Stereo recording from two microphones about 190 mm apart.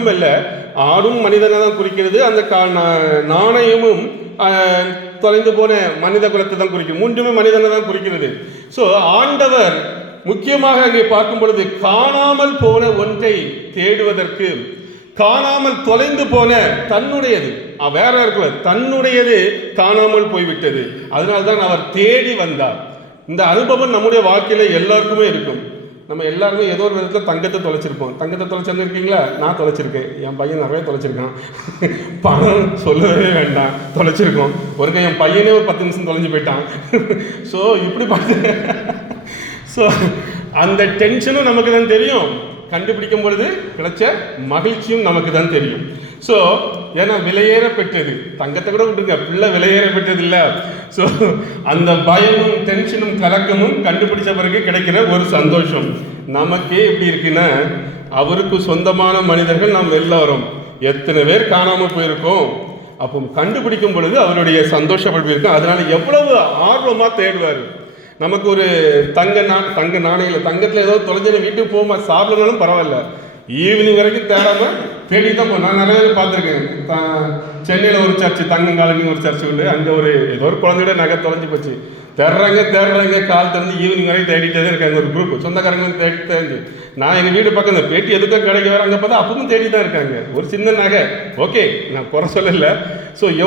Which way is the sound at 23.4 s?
35° right (ahead or behind).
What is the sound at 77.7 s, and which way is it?
A man's voice, 40° right (ahead or behind).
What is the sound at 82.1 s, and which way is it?
A man's voice, 30° right (ahead or behind).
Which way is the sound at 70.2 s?
30° right (ahead or behind).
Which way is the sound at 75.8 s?
40° right (ahead or behind).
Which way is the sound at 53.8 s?
40° right (ahead or behind).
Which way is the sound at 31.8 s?
35° right (ahead or behind).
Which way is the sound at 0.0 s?
40° right (ahead or behind).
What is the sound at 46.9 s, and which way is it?
A man's voice, 35° right (ahead or behind).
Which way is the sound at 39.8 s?
45° right (ahead or behind).